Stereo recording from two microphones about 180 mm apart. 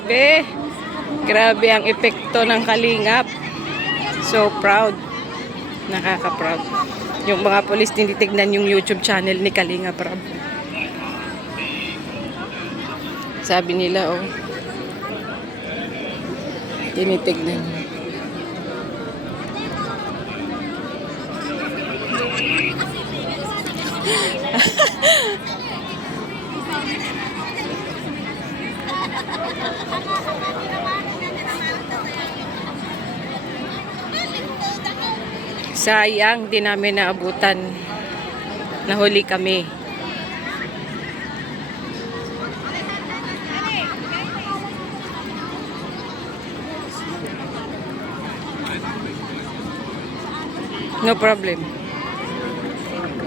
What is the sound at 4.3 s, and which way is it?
Speech, 10° right (ahead or behind).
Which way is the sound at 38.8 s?
5° right (ahead or behind).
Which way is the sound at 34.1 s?
65° right (ahead or behind).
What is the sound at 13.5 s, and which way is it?
Speech, 5° right (ahead or behind).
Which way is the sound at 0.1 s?
5° right (ahead or behind).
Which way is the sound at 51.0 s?
15° right (ahead or behind).